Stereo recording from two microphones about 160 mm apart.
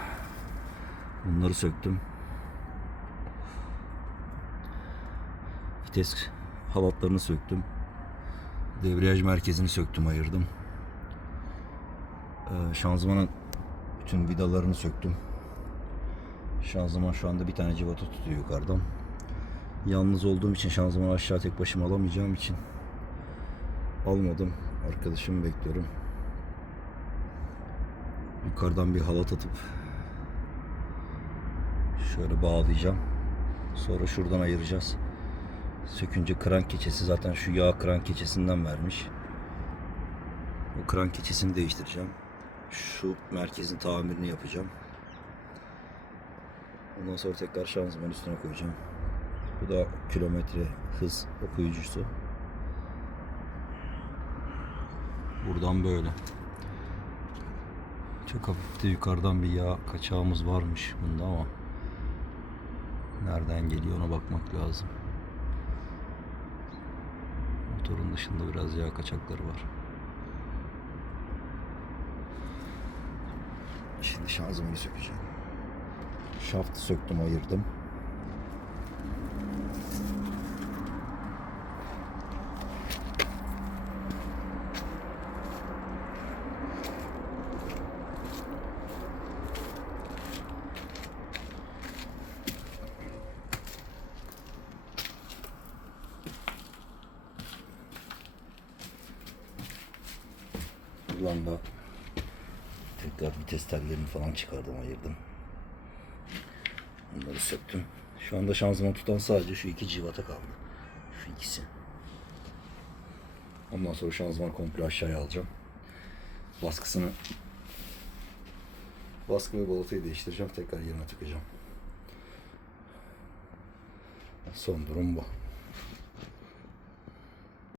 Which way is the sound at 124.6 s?
20° right (ahead or behind).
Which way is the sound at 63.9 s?
Centre (ahead or behind).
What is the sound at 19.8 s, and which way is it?
Speech, 10° right (ahead or behind).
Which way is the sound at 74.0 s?
20° right (ahead or behind).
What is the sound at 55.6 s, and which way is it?
Speech, centre (ahead or behind).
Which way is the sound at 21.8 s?
20° right (ahead or behind).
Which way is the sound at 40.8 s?
15° right (ahead or behind).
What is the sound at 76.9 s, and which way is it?
Speech, 20° right (ahead or behind).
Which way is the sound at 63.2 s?
20° right (ahead or behind).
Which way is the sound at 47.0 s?
20° right (ahead or behind).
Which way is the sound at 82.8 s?
75° left (ahead or behind).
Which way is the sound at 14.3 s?
Centre (ahead or behind).